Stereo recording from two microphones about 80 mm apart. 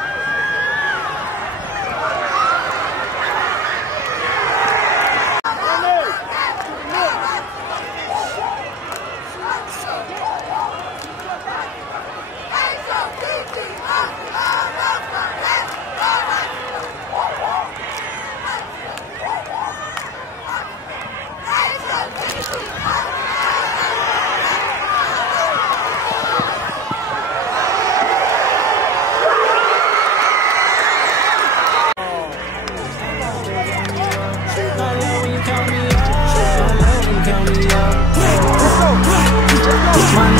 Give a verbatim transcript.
My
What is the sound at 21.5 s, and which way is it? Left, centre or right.
Crowd, left.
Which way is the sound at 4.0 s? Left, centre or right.
Right.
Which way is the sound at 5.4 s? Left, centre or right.
Left.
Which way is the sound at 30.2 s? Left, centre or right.
Right.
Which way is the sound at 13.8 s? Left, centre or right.
Left.